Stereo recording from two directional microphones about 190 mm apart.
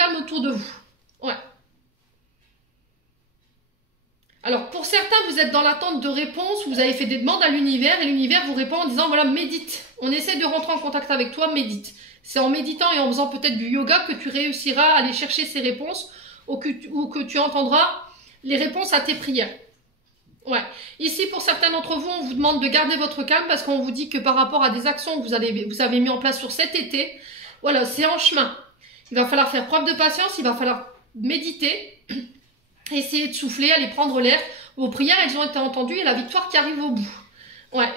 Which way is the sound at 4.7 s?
35° right (ahead or behind).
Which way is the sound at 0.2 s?
35° right (ahead or behind).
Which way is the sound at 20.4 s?
30° right (ahead or behind).